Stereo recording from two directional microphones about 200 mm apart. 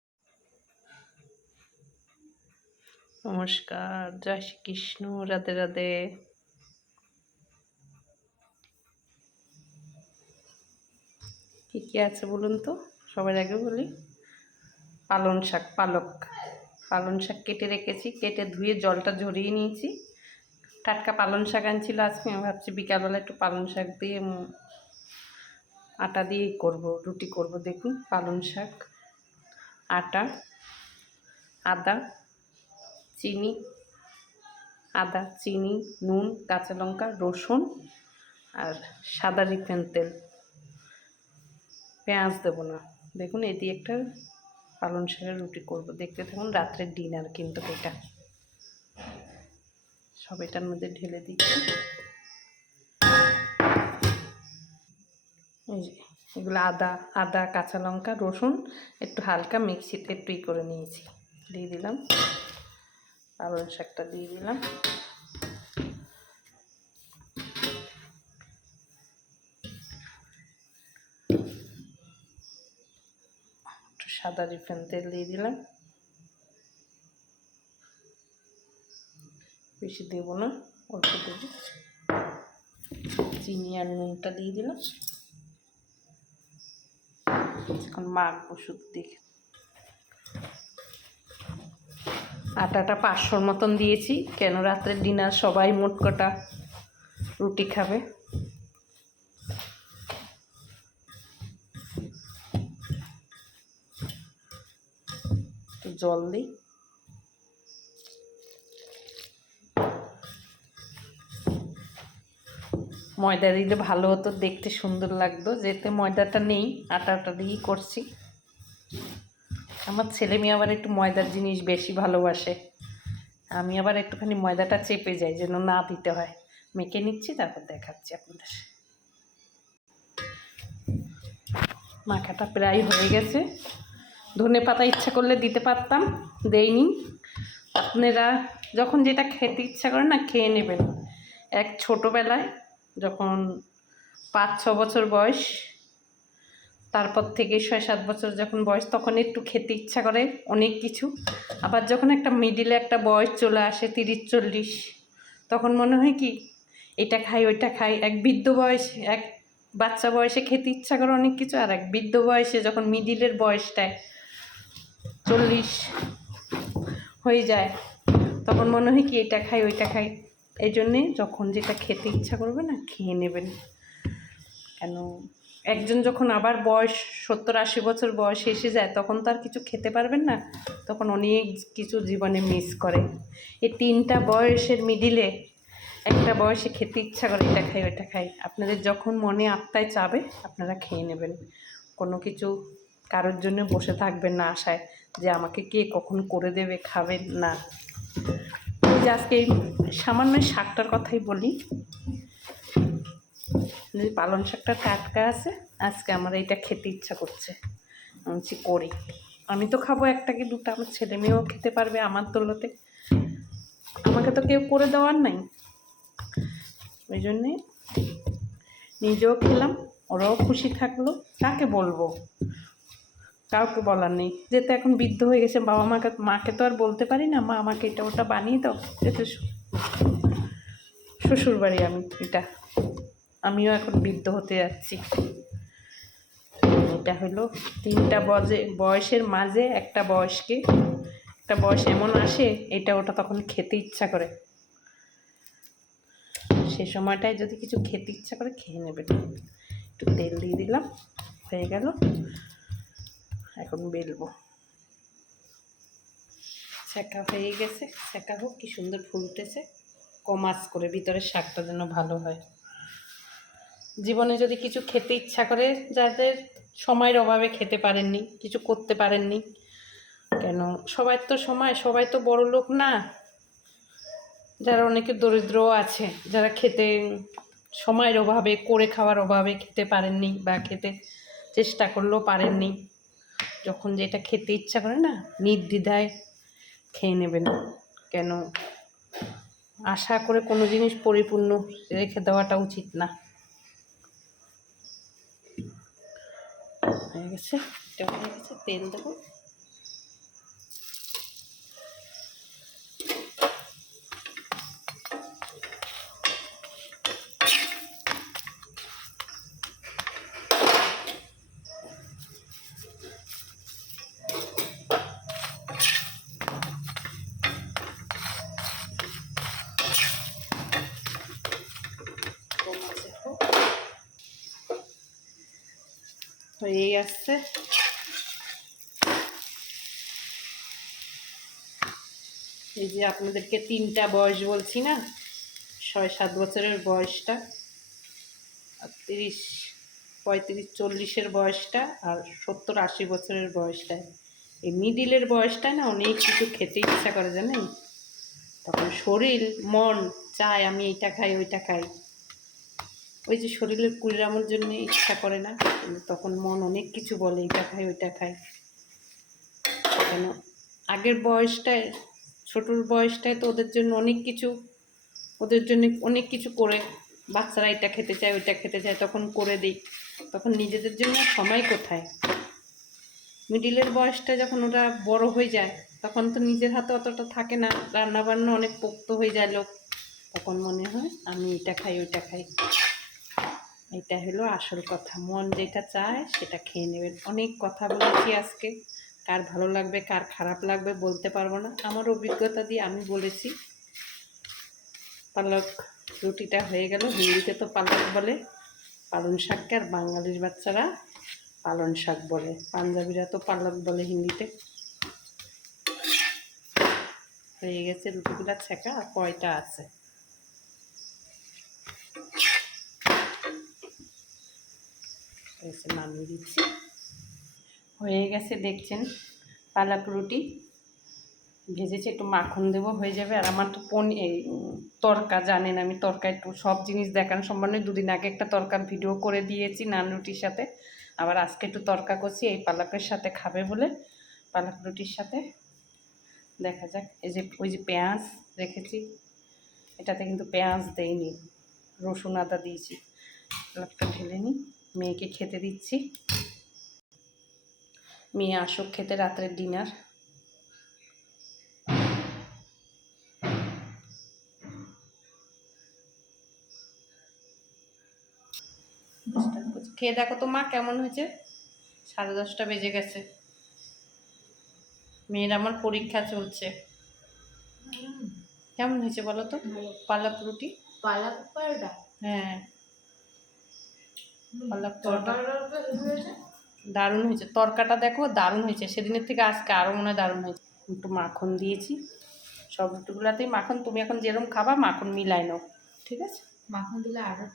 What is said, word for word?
নমস্কার, জয় শ্রীকৃষ্ণ, রাধে রাধে। কি কি আছে বলুন তো? সবার আগে বলি, পালং শাক, পালক পালং শাক কেটে রেখেছি, কেটে ধুয়ে জলটা ঝরিয়ে নিয়েছি। টাটকা পালং শাক আনছিল আজকে, আমি ভাবছি বিকালবেলা একটু পালং শাক দিয়ে আটা দিয়ে করব, রুটি করব। দেখুন, পালং শাক, আটা, আদা, চিনি, আদা চিনি, নুন, কাঁচা লঙ্কা, রসুন আর সাদা রিফাইন তেল। পেঁয়াজ দেবো না। দেখুন, এটি একটা পালং শাকের রুটি করব। দেখতে থাকুন, রাত্রের ডিনার কিন্তু এটা। সব এটার মধ্যে ঢেলে দিচ্ছি। এই যে এগুলো আদা আদা কাঁচা লঙ্কা, রসুন একটু হালকা মিক্সিতে একটু ই করে নিয়েছি, দিয়ে দিলাম। পালং শাকটা দিয়ে দিলাম। একটু সাদা রিফাইন তেল দিয়ে দিলাম, বেশি দেব না, অল্প দেব। চিনি আর নুনটা দিয়ে দিলাম। এখন মাখবো শুধু। দেখে আটাটা পাঁচশোর মতন দিয়েছি, কেন রাত্রের ডিনার সবাই মোট কটা রুটি খাবে। তো জল দিই। ময়দা দিলে ভালো হতো, দেখতে সুন্দর লাগতো। যেতে ময়দাটা নেই, আটাটা দিয়েই করছি। আমার ছেলে মেয়ে আবার একটু ময়দার জিনিস বেশি ভালোবাসে, আমি আবার একটুখানি ময়দাটা চেপে যাই যেন না দিতে হয়। মেখে নিচ্ছি, তারপর দেখাচ্ছি আপনাদের। মাখাটা প্রায় হয়ে গেছে। ধনে পাতা ইচ্ছা করলে দিতে পারতাম, দেইনি। আপনারা যখন যেটা খেতে ইচ্ছা করেন না, খেয়ে নেবেন। এক ছোটোবেলায় যখন পাঁচ ছ বছর বয়স, তারপর থেকে ছয় সাত বছর যখন বয়স, তখন একটু খেতে ইচ্ছা করে অনেক কিছু। আবার যখন একটা মিডিলে একটা বয়স চলে আসে, তিরিশ চল্লিশ, তখন মনে হয় কি এটা খাই ওইটা খাই। এক বৃদ্ধ বয়সে, এক বাচ্চা বয়সে খেতে ইচ্ছা করে অনেক কিছু, আর এক বৃদ্ধ বয়সে যখন মিডিলের বয়সটায় চল্লিশ হয়ে যায়, তখন মনে হয় কি এটা খাই ওইটা খাই। এই জন্যে যখন যেটা খেতে ইচ্ছা করবে না, খেয়ে নেবেন। কেন একজন যখন আবার বয়স সত্তর আশি বছর বয়স এসে যায়, তখন তো আর কিছু খেতে পারবেন না, তখন অনেক কিছু জীবনে মিস করে। এই তিনটা বয়সের মিডিলে একটা বয়সে খেতে ইচ্ছা করে এটা খাই ওইটা খাই। আপনাদের যখন মনে আত্মায় চাবে, আপনারা খেয়ে নেবেন। কোনো কিছু কারোর জন্য বসে থাকবেন না আশায় যে আমাকে কে কখন করে দেবে, খাবেন না। যে আজকে এই সামান্য শাকটার কথাই বলি, যে পালং শাকটা টাটকা আছে, আজকে আমার এইটা খেতে ইচ্ছা করছে, আমি করি। আমি তো খাবো একটা কি দুটো, আমার ছেলে মেয়েও খেতে পারবে আমার দৌলতে। আমাকে তো কেউ করে দেওয়ার নাই, ওই জন্যে নিজেও খেলাম, ওরাও খুশি থাকলো। কাকে বলবো, কাউকে বলার নেই। যেহেতু এখন বৃদ্ধ হয়ে গেছে, বাবা মাকে মাকে তো আর বলতে পারি না, মা আমাকে এটা ওটা বানিয়ে দাও। যেহেতু শ্বশুর বাড়ি আমি, এটা আমিও এখন বৃদ্ধ হতে যাচ্ছি। এটা হলো তিনটা বজে বয়সের মাঝে একটা বয়সকে একটা বয়স এমন আসে, এটা ওটা তখন খেতে ইচ্ছা করে। সেই সময়টায় যদি কিছু খেতে ইচ্ছা করে খেয়ে নেবেন। একটু তেল দিয়ে দিলাম, হয়ে গেল। এখন বেলবো। সেকা হয়ে গেছে, সেকা হোক। কি সুন্দর ফুল উঠেছে, কমাস করে, ভিতরে শাকটা যেন ভালো হয়। জীবনে যদি কিছু খেতে ইচ্ছা করে, যাদের সময়ের অভাবে খেতে পারেননি, কিছু করতে পারেননি, কেন সবাই তো সময়, সবাই তো বড় লোক না, যারা অনেকে দরিদ্রও আছে, যারা খেতে সময়ের অভাবে, করে খাওয়ার অভাবে খেতে পারেননি বা খেতে চেষ্টা করলেও পারেননি, যখন যেটা খেতে ইচ্ছা করে না, নির্দ্বিধায় খেয়ে নেবেন। কেন আশা করে কোনো জিনিস পরিপূর্ণ রেখে দেওয়াটা উচিত না। হয়ে গেছে, এটা হয়ে গেছে। তেল দেবো। হয়ে আসছে। এই যে আপনাদেরকে তিনটা বয়স বলছি না, ছয় সাত বছরের বয়সটা, আর তিরিশ পঁয়ত্রিশ চল্লিশের বয়সটা, আর সত্তর আশি বছরের বয়সটা, এই মিডিলের বয়সটায় না অনেক কিছু খেতে ইচ্ছা করে জানেন। তখন শরীর মন চায় আমি এইটা খাই ওইটা খাই, ওই যে শরীরের কুড়িরামোর জন্য ইচ্ছা করে না, তখন মন অনেক কিছু বলে এটা খাই ওইটা খাই। কেন আগের বয়সটায়, ছোটোর বয়সটায় তো ওদের জন্য অনেক কিছু, ওদের জন্য অনেক কিছু করে, বাচ্চারা এটা খেতে চায় ওইটা খেতে চায়, তখন করে দিই। তখন নিজেদের জন্য সময় কোথায়? মিডিলের বয়সটা যখন ওরা বড় হয়ে যায়, তখন তো নিজের হাতে অতটা থাকে না, রান্নাবান্না অনেক পোক্ত হয়ে যায় লোক, তখন মনে হয় আমি এটা খাই ওইটা খাই। এটা হলো আসল কথা। মন যেটা চায় সেটা খেয়ে নেবেন। অনেক কথা বলেছি আজকে, কার ভালো লাগবে কার খারাপ লাগবে বলতে পারবো না, আমার অভিজ্ঞতা দিয়ে আমি বলেছি। পালক রুটিটা হয়ে গেল। হিন্দিতে তো পালক বলে, পালন শাককে, আর বাঙালির বাচ্চারা পালন শাক বলে, পাঞ্জাবিরা তো পালক বলে হিন্দিতে। হয়ে গেছে রুটিগুলা ছেঁকা, আর কয়টা আছে। নামিয়ে দিচ্ছি। হয়ে গেছে দেখছেন পালক রুটি ভেজেছি, একটু মাখন দেবো, হয়ে যাবে। আর আমার তো পনির তরকা জানেন, আমি তরকা একটু সব জিনিস দেখানো সম্ভব নয়। দুদিন আগে একটা তরকার ভিডিও করে দিয়েছি নান রুটির সাথে, আবার আজকে একটু তরকা করছি এই পালকের সাথে খাবে বলে, পালক রুটির সাথে। দেখা যাক। এই যে ওই যে পেঁয়াজ রেখেছি, এটাতে কিন্তু পেঁয়াজ দেইনি, রসুন আদা দিয়েছি। পালকটা ঢেলে নিই, মেয়েকে খেতে দিচ্ছি। মেয়ে আসুক খেতে, রাত্রের ডিনার। খেয়ে দেখো তো মা কেমন হয়েছে। সাড়ে দশটা বেজে গেছে, মেয়ের আমার পরীক্ষা চলছে। কেমন হয়েছে বলো তো পালক রুটি? পালক পরোটা? হ্যাঁ, পালক পরোটা দারুণ হয়েছে। তরকাটা দেখো দারুণ হয়েছে, সেদিনের থেকে আজকে আরও মনে হয় দারুণ হয়েছে। একটু মাখন দিয়েছি, সব রুটিগুলাতেই মাখন। তুমি এখন যেরকম খাবা মাখন মিলাই নাও, ঠিক আছে? মাখন দিলে আরও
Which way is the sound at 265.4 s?
35° left (ahead or behind).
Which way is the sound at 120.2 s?
15° left (ahead or behind).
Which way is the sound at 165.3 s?
15° left (ahead or behind).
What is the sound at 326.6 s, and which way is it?
Speech, 40° left (ahead or behind).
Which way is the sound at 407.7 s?
45° left (ahead or behind).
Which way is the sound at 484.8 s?
5° right (ahead or behind).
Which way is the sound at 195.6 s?
20° left (ahead or behind).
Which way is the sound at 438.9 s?
50° left (ahead or behind).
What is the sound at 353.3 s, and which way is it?
Speech, 40° left (ahead or behind).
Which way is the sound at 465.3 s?
Centre (ahead or behind).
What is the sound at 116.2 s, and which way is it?
A woman's voice, 15° left (ahead or behind).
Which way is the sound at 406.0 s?
5° right (ahead or behind).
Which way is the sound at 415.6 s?
45° left (ahead or behind).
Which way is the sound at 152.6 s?
10° left (ahead or behind).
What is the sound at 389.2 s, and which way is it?
Speech, 40° left (ahead or behind).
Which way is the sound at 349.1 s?
40° left (ahead or behind).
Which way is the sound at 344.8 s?
40° left (ahead or behind).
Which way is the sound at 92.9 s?
15° left (ahead or behind).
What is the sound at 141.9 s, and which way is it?
A woman's voice, 15° left (ahead or behind).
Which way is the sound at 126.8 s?
75° left (ahead or behind).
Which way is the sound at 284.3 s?
20° left (ahead or behind).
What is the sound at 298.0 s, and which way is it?
Speech, 40° left (ahead or behind).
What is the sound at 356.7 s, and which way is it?
Speech, 40° left (ahead or behind).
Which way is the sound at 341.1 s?
40° left (ahead or behind).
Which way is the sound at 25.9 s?
10° left (ahead or behind).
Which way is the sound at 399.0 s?
40° left (ahead or behind).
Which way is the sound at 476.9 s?
Centre (ahead or behind).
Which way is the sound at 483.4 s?
10° left (ahead or behind).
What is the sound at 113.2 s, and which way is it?
A woman's voice, 15° left (ahead or behind).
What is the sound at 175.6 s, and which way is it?
Speech, 10° left (ahead or behind).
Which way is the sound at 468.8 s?
5° right (ahead or behind).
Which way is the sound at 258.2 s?
45° left (ahead or behind).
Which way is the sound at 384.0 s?
40° left (ahead or behind).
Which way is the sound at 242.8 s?
15° left (ahead or behind).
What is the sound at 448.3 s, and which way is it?
A woman's voice, 20° left (ahead or behind).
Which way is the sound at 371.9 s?
40° left (ahead or behind).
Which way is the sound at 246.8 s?
15° left (ahead or behind).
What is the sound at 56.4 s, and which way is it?
A woman's voice, 15° left (ahead or behind).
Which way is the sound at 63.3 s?
20° left (ahead or behind).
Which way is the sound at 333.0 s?
40° left (ahead or behind).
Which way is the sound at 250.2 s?
15° left (ahead or behind).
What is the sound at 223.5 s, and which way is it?
Speech, 15° left (ahead or behind).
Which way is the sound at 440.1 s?
15° left (ahead or behind).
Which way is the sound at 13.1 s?
15° left (ahead or behind).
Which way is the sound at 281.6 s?
25° left (ahead or behind).